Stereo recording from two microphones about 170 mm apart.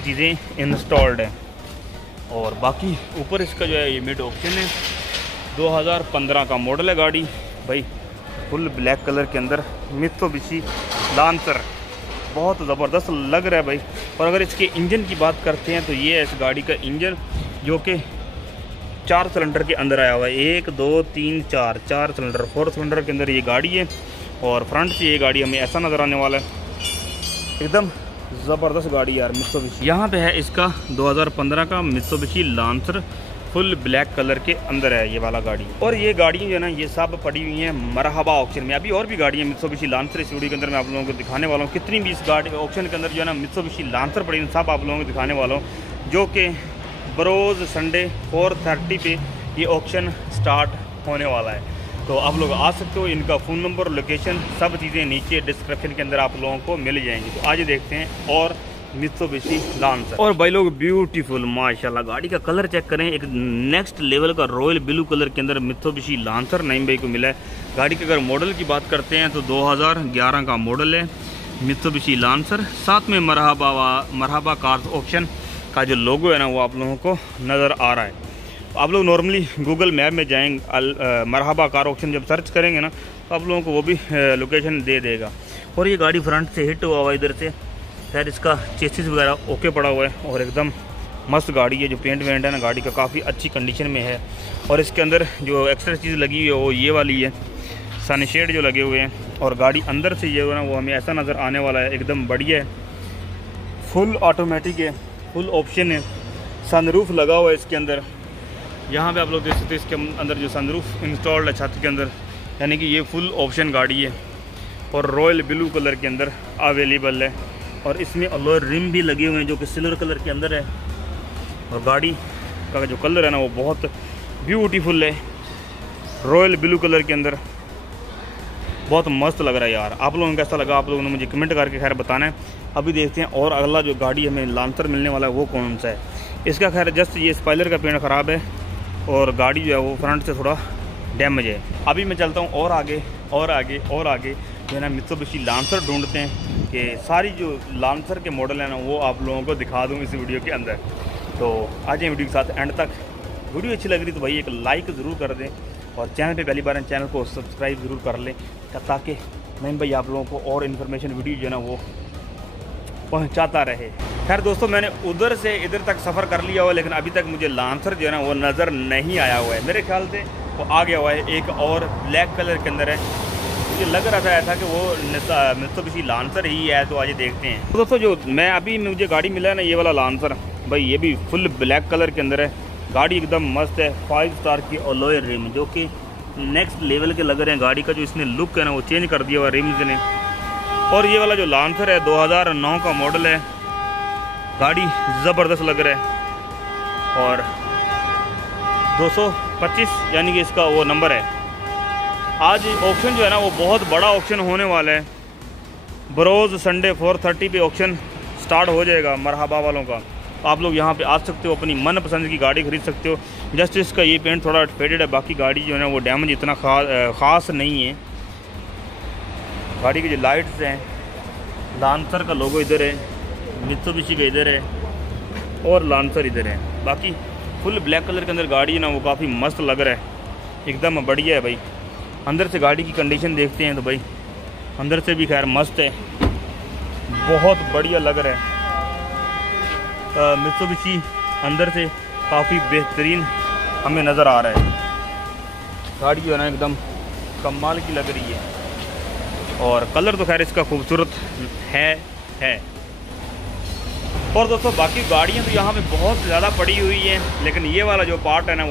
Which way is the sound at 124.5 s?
5° left (ahead or behind).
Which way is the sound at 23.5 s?
5° right (ahead or behind).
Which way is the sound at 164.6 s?
Centre (ahead or behind).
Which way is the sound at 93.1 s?
25° right (ahead or behind).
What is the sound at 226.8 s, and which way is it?
Speech, 25° right (ahead or behind).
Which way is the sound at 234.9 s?
Centre (ahead or behind).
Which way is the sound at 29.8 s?
10° right (ahead or behind).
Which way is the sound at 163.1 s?
5° left (ahead or behind).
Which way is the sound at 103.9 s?
15° left (ahead or behind).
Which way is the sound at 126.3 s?
15° right (ahead or behind).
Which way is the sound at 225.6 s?
15° right (ahead or behind).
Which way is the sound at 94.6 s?
20° right (ahead or behind).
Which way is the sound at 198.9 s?
Centre (ahead or behind).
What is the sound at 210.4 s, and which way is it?
Speech, centre (ahead or behind).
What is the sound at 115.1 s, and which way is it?
Speech, 10° left (ahead or behind).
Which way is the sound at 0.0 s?
5° right (ahead or behind).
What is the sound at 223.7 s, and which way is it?
Speech, 25° right (ahead or behind).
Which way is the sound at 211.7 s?
5° left (ahead or behind).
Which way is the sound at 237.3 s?
30° right (ahead or behind).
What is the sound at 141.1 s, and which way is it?
Speech, centre (ahead or behind).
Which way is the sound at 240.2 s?
5° right (ahead or behind).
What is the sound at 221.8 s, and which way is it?
Speech, centre (ahead or behind).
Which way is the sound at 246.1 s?
15° right (ahead or behind).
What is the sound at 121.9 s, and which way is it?
Speech, 15° left (ahead or behind).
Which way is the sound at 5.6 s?
25° right (ahead or behind).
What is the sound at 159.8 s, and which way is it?
Speech, 5° left (ahead or behind).